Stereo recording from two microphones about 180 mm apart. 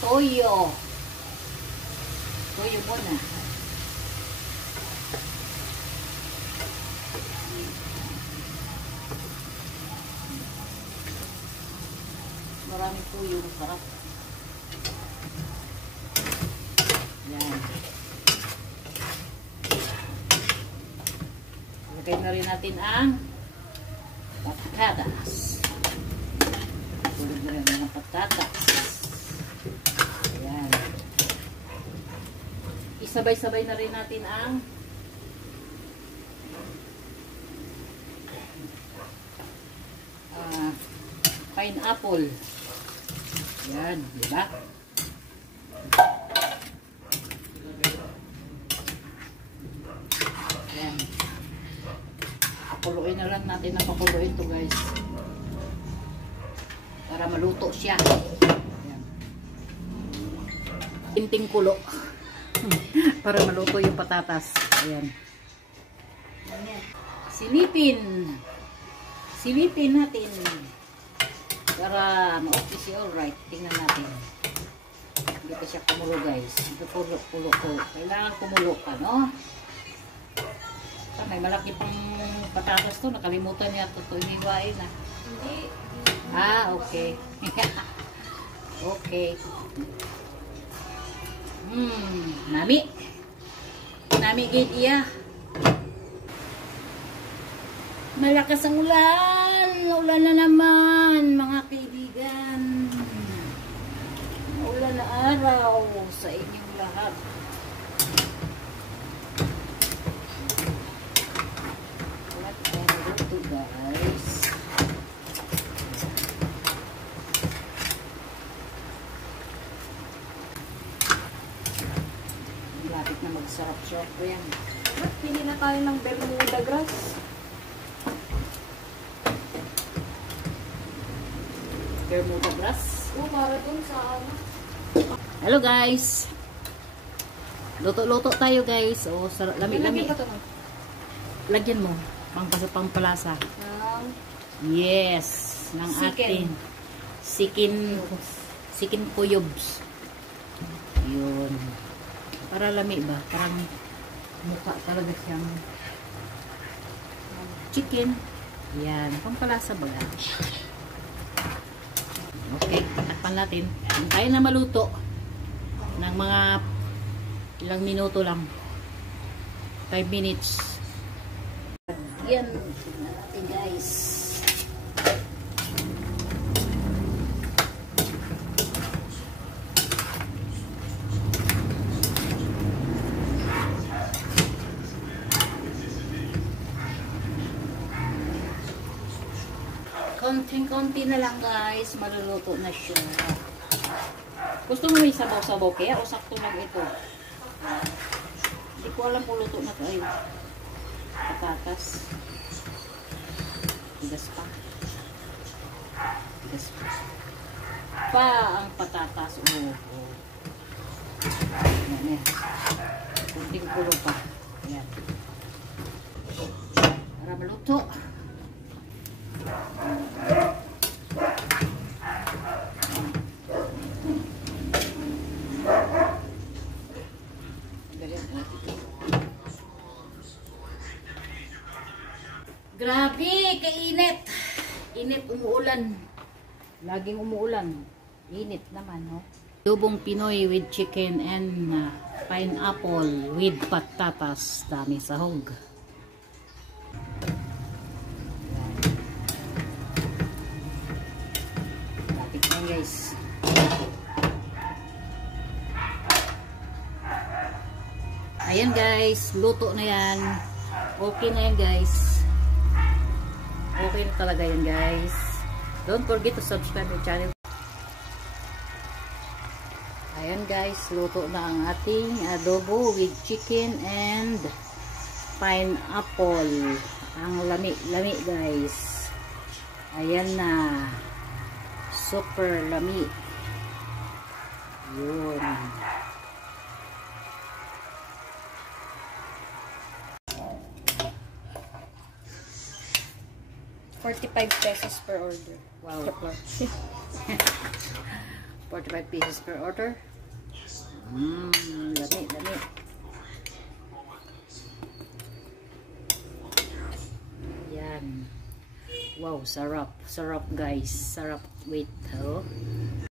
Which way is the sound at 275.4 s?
15° left (ahead or behind).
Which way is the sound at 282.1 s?
15° left (ahead or behind).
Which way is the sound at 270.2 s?
15° left (ahead or behind).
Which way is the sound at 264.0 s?
10° right (ahead or behind).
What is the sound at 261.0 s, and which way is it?
Speech, 30° right (ahead or behind).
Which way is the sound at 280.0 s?
15° left (ahead or behind).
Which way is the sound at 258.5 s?
70° right (ahead or behind).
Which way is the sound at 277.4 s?
15° left (ahead or behind).